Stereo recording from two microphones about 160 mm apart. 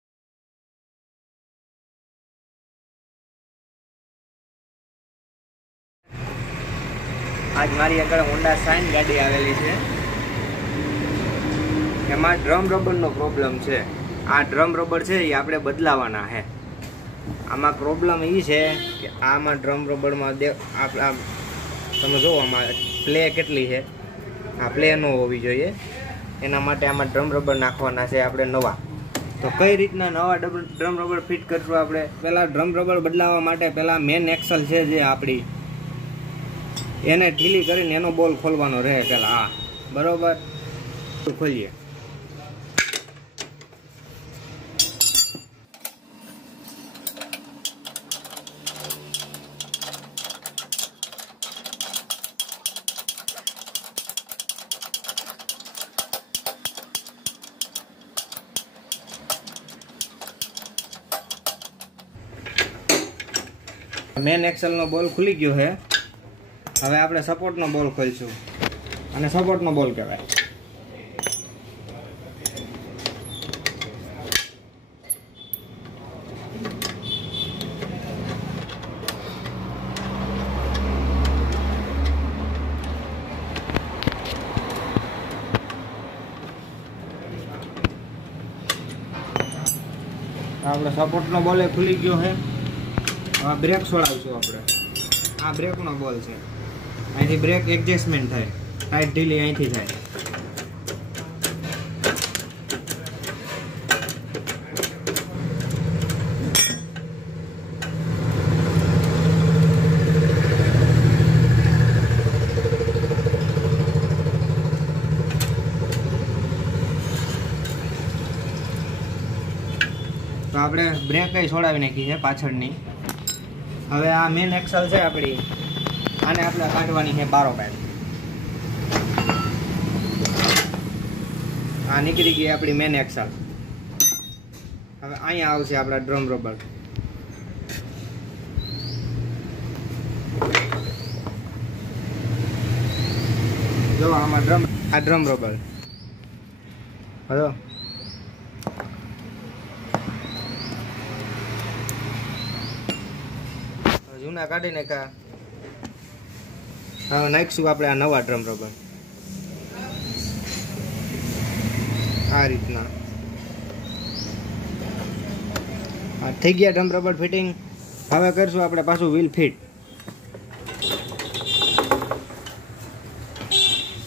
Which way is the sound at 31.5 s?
10° right (ahead or behind).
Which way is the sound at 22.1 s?
65° left (ahead or behind).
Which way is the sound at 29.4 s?
50° left (ahead or behind).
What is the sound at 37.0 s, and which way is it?
A man's voice, 60° right (ahead or behind).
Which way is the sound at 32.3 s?
60° right (ahead or behind).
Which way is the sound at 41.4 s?
60° right (ahead or behind).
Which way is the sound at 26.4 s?
45° left (ahead or behind).